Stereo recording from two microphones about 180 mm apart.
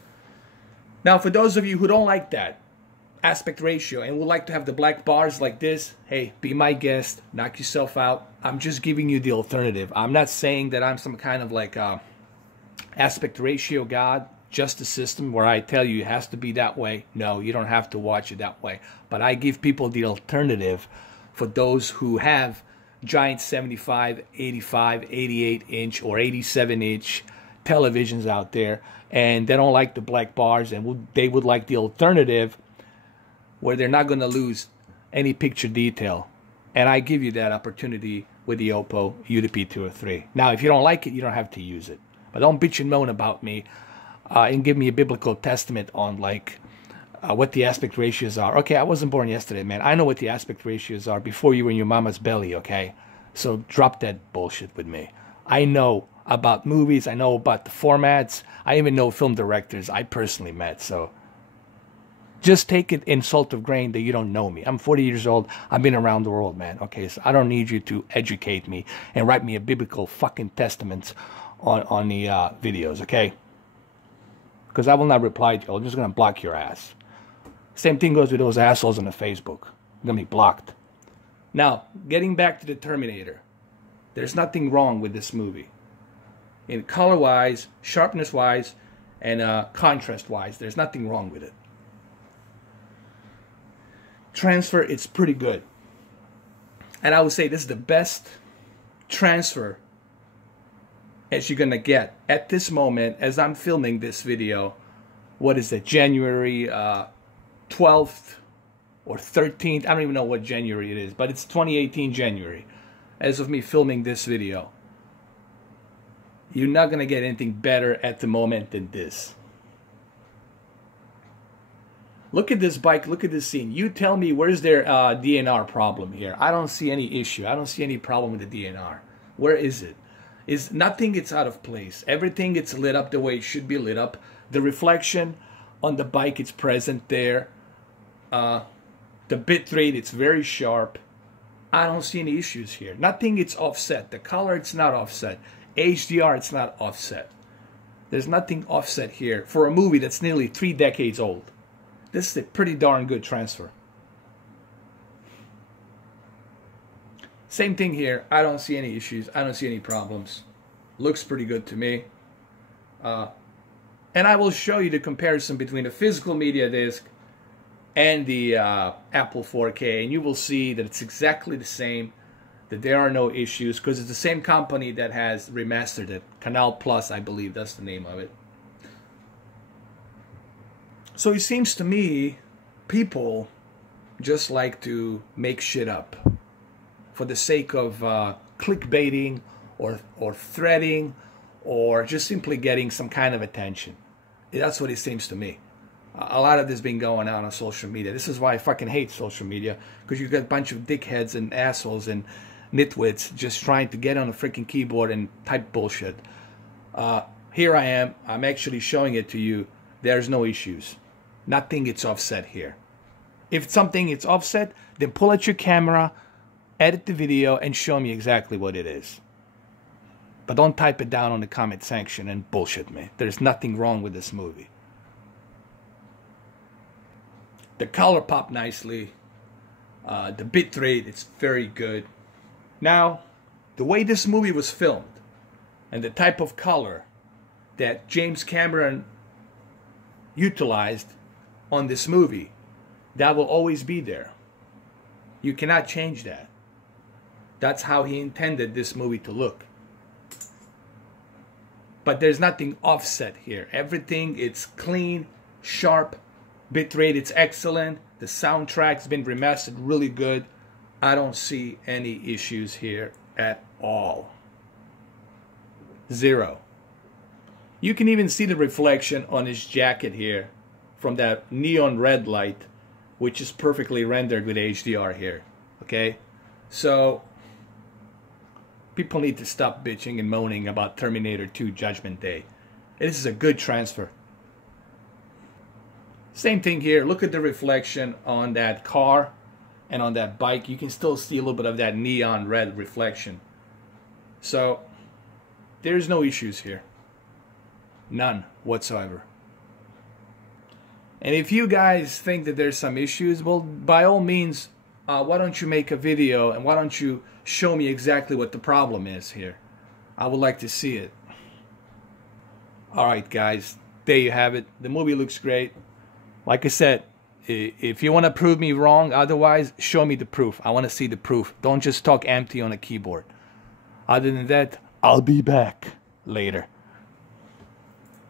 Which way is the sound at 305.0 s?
70° left (ahead or behind).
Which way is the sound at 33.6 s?
60° left (ahead or behind).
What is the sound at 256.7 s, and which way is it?
Speech, 50° left (ahead or behind).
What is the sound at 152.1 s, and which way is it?
Speech, 65° left (ahead or behind).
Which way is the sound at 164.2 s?
60° left (ahead or behind).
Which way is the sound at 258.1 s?
65° left (ahead or behind).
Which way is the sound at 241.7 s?
70° left (ahead or behind).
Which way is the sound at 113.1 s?
65° left (ahead or behind).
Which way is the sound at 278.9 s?
50° left (ahead or behind).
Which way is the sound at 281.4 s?
50° left (ahead or behind).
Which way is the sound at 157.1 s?
50° left (ahead or behind).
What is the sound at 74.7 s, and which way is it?
Speech, 45° left (ahead or behind).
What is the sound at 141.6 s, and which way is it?
Speech, 70° left (ahead or behind).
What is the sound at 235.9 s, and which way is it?
Speech, 50° left (ahead or behind).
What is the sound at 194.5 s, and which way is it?
Speech, 65° left (ahead or behind).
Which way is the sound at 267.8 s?
45° left (ahead or behind).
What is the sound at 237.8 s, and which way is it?
Speech, 65° left (ahead or behind).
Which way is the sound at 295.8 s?
50° left (ahead or behind).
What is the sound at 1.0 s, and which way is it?
Speech, 70° left (ahead or behind).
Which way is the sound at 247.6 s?
65° left (ahead or behind).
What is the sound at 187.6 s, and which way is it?
Speech, 65° left (ahead or behind).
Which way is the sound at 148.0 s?
55° left (ahead or behind).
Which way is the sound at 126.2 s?
25° left (ahead or behind).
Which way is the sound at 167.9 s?
45° left (ahead or behind).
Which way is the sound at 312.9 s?
50° left (ahead or behind).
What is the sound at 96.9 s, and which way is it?
Speech, 70° left (ahead or behind).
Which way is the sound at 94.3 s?
60° left (ahead or behind).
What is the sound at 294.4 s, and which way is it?
Speech, 55° left (ahead or behind).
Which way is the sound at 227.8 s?
50° left (ahead or behind).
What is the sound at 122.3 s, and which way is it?
Speech, 45° left (ahead or behind).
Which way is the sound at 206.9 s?
50° left (ahead or behind).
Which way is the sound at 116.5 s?
70° left (ahead or behind).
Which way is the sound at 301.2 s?
50° left (ahead or behind).